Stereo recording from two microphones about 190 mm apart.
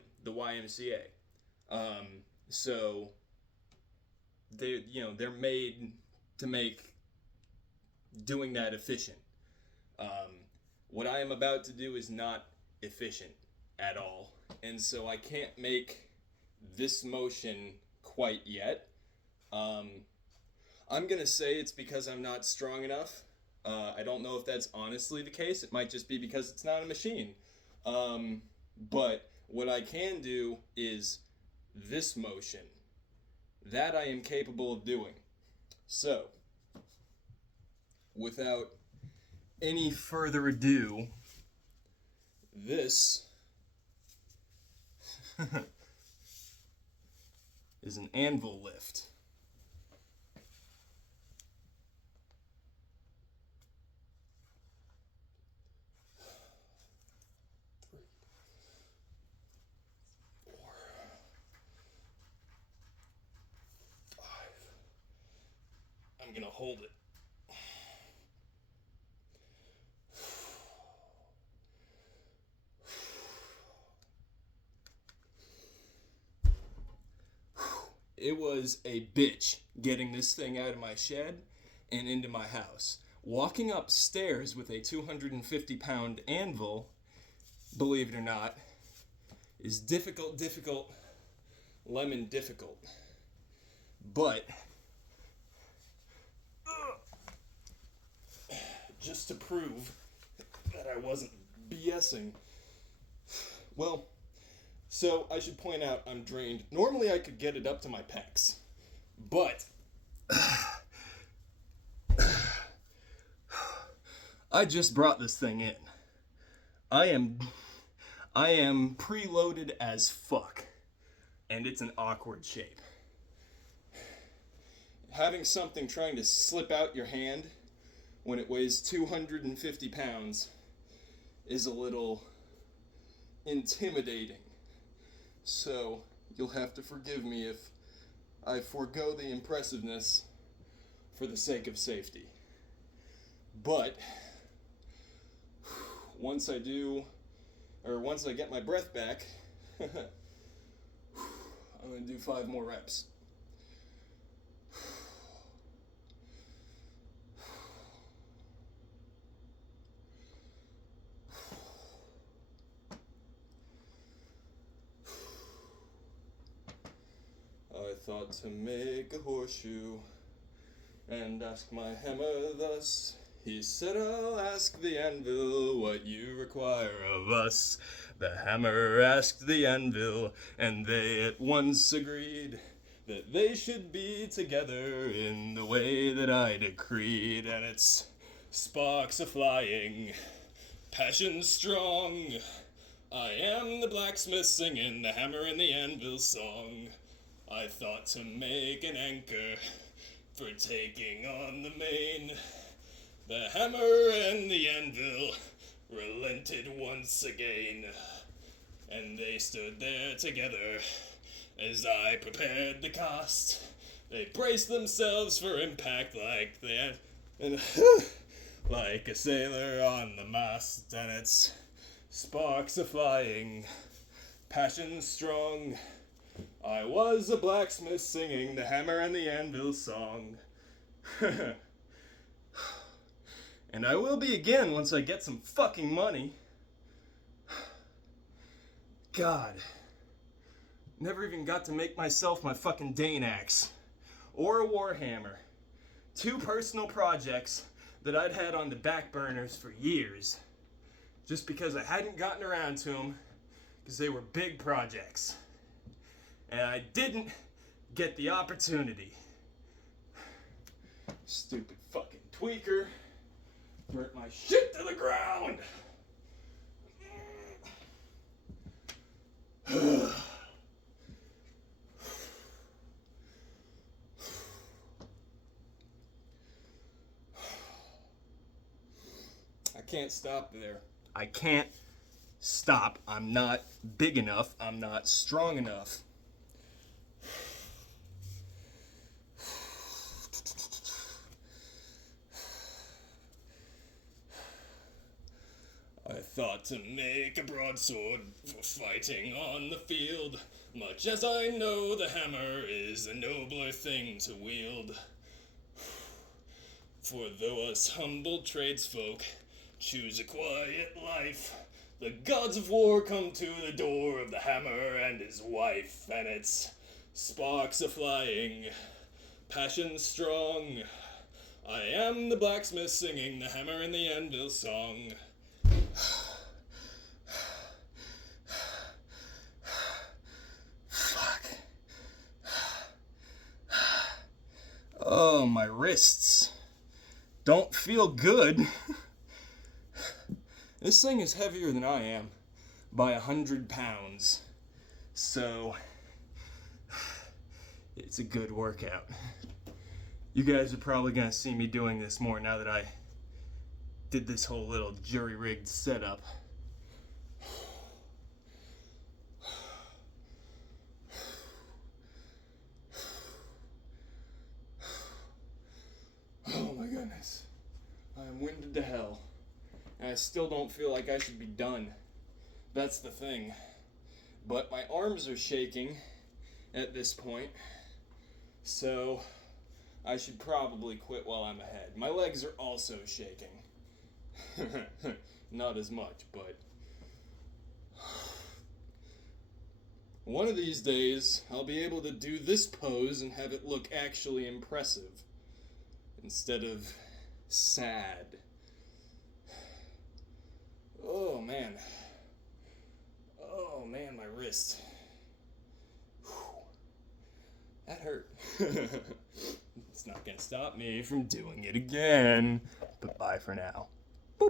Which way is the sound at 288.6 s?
55° left (ahead or behind).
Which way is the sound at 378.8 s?
30° right (ahead or behind).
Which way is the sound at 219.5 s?
30° right (ahead or behind).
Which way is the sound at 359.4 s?
20° right (ahead or behind).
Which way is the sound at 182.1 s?
55° left (ahead or behind).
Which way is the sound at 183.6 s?
50° left (ahead or behind).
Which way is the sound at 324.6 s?
30° right (ahead or behind).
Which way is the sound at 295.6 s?
50° left (ahead or behind).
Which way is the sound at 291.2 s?
75° left (ahead or behind).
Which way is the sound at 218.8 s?
50° left (ahead or behind).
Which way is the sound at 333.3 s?
25° right (ahead or behind).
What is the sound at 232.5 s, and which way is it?
Gasp, 90° left.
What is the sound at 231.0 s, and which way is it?
Speech, 20° right (ahead or behind).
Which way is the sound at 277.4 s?
25° right (ahead or behind).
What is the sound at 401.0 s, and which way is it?
Speech, 25° right (ahead or behind).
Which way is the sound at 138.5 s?
20° right (ahead or behind).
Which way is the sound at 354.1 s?
15° right (ahead or behind).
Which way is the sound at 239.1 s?
20° right (ahead or behind).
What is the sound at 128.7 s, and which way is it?
Speech, 25° right (ahead or behind).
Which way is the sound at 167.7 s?
20° right (ahead or behind).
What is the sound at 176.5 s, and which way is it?
Speech, 30° right (ahead or behind).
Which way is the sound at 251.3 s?
15° right (ahead or behind).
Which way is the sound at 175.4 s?
20° right (ahead or behind).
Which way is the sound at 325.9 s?
25° right (ahead or behind).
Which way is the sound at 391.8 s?
25° right (ahead or behind).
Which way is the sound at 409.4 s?
45° left (ahead or behind).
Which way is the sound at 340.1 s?
25° right (ahead or behind).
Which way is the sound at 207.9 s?
35° right (ahead or behind).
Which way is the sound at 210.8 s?
30° left (ahead or behind).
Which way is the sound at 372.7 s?
20° right (ahead or behind).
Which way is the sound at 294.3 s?
50° left (ahead or behind).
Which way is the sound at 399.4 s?
25° right (ahead or behind).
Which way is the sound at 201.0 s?
35° right (ahead or behind).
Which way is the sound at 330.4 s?
80° left.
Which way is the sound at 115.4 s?
20° right (ahead or behind).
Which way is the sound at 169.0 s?
15° right (ahead or behind).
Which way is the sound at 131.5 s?
25° right (ahead or behind).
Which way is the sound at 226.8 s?
25° right (ahead or behind).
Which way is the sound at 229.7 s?
15° right (ahead or behind).